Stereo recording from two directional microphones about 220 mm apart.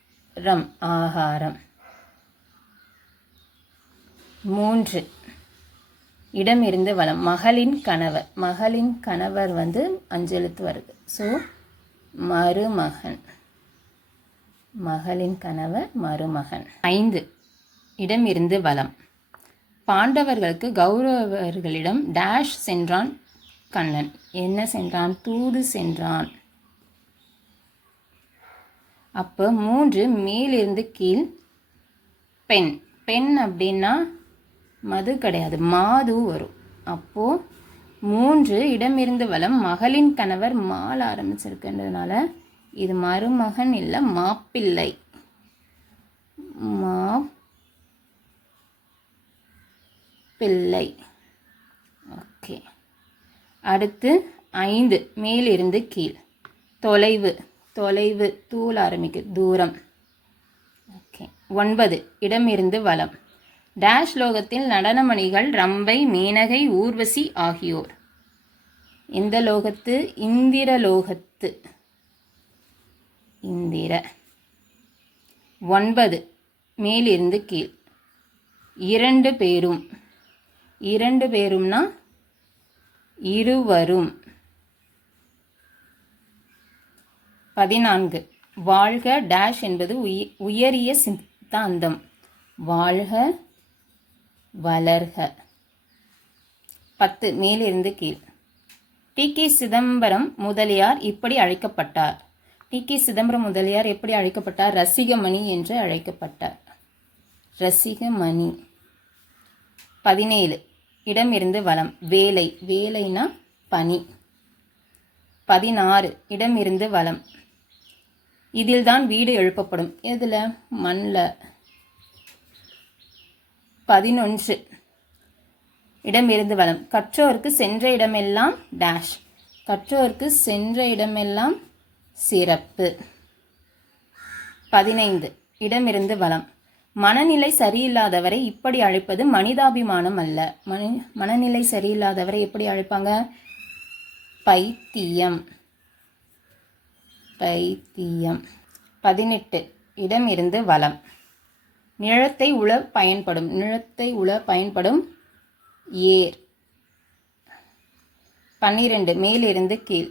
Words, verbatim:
ரம் ஆகாரம். மூன்று இடம் இருந்து வளம். மகளின் கணவர். மகளின் கணவர் வந்து அஞ்செழுத்து வருது. ஸோ மருமகன். மகளின் கணவர் மருமகன். ஐந்து இடம் இருந்து வளம். பாண்டவர்களுக்கு கௌரவர்களிடம் டேஷ் சென்றான் கண்ணன். என்ன சென்றான்? தூது சென்றான். அப்போ மூன்று மேலிருந்து கீழ். பெண். பெண் அப்படின்னா மது கிடையாது, மாது வரும். அப்போது மூன்று இடமிருந்து வளம். மகளின் கணவர் மால் ஆரம்பிச்சிருக்கின்றதுனால இது மருமகன் இல்லை, மாப்பிள்ளை. மாப்பிள்ளை. ஓகே. அடுத்து ஐந்து மேலிருந்து கீழ். தொலைவு. தொலைவு தூள் ஆரம்பிக்கு, தூரம். ஓகே. ஒன்பது இடமிருந்து வளம். டேஷ் லோகத்தில் நடனமணிகள் ரம்பை, மேனகை, ஊர்வசி ஆகியோர். இந்த லோகத்து? இந்திர லோகத்து. இந்திர. ஒன்பது மேலிருந்து கீழ். இரண்டு பேரும். இரண்டு பேரும்னா இருவரும். பதினான்கு வாழ்க டேஷ் என்பது உயரிய சித்தாந்தம். வாழ்க வளர்க. பத்து மேலிருந்து கீழ். டி கே சிதம்பரம் முதலியார் இப்படி அழைக்கப்பட்டார். டி கே சிதம்பரம் முதலியார் எப்படி அழைக்கப்பட்டார்? ரசிகமணி என்று அழைக்கப்பட்டார். ரசிகமணி. பதினேழு இடமிருந்து வளம். வேலை. வேலைனா பணி. பதினாறு இடமிருந்து வளம். இதில்தான் வீடு எழுப்பப்படும். எதில்? மண்ணில். பதினொன்று இடமிருந்து வளம். கற்றோருக்கு சென்ற இடமெல்லாம் டேஷ். கற்றோருக்கு சென்ற இடமெல்லாம் சிறப்பு. பதினைந்து இடமிருந்து வளம். மனநிலை சரியில்லாதவரை இப்படி அழைப்பது மனிதாபிமானம் அல்ல. மனி மனநிலை சரியில்லாதவரை எப்படி அழைப்பாங்க? பைத்தியம். பைத்தியம். பதினெட்டு இடமிருந்து வளம். நிலத்தை உழ பயன்படும். நிலத்தை உழ பயன்படும் ஏர். பன்னிரண்டு மேலிருந்து கீழ்.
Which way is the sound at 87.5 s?
10° left (ahead or behind).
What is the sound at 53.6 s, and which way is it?
A woman's voice, 5° left (ahead or behind).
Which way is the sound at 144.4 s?
15° left (ahead or behind).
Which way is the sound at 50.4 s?
10° left (ahead or behind).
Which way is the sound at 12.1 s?
10° left (ahead or behind).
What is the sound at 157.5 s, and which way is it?
Dog, 15° left (ahead or behind).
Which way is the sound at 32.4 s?
5° left (ahead or behind).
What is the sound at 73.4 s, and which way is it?
Speech, 10° left (ahead or behind).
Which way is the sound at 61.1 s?
5° left (ahead or behind).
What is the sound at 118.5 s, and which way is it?
A woman's voice, 10° left (ahead or behind).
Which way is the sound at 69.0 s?
10° left (ahead or behind).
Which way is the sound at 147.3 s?
15° left (ahead or behind).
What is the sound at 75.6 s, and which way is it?
Speech, 5° left (ahead or behind).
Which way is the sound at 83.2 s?
10° left (ahead or behind).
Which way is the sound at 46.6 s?
15° left (ahead or behind).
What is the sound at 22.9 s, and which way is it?
A woman's voice, centre (ahead or behind).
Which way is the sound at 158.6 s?
15° left (ahead or behind).